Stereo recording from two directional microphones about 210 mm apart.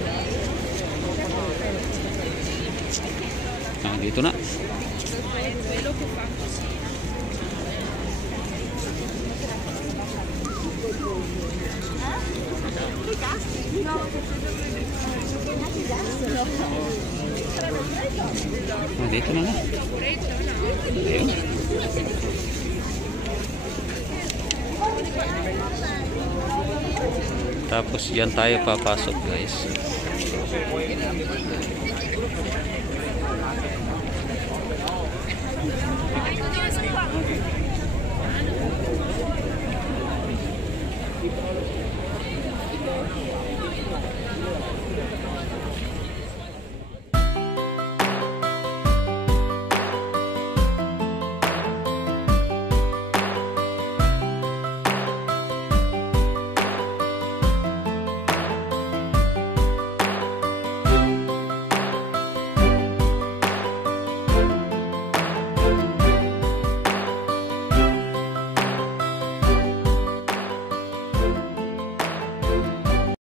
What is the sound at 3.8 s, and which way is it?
Speech, 30° left (ahead or behind).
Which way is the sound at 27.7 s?
20° left (ahead or behind).